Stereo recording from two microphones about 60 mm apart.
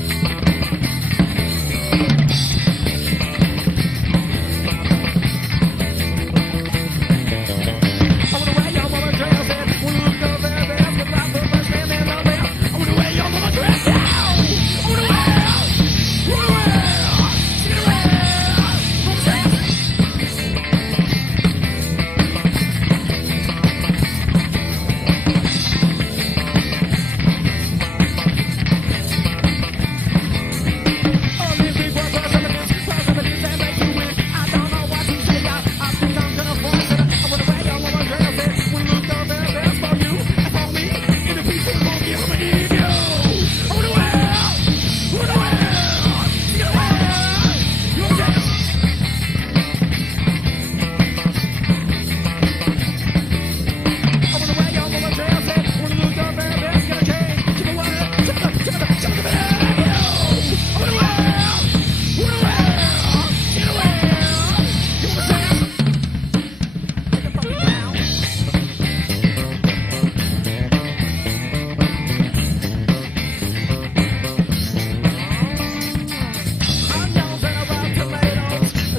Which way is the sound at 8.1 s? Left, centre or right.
Right.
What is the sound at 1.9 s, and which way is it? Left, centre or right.
Music, centre.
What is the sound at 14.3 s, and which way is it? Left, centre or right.
Music, right.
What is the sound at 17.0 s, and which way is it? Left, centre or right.
Music, right.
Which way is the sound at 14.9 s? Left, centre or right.
Centre.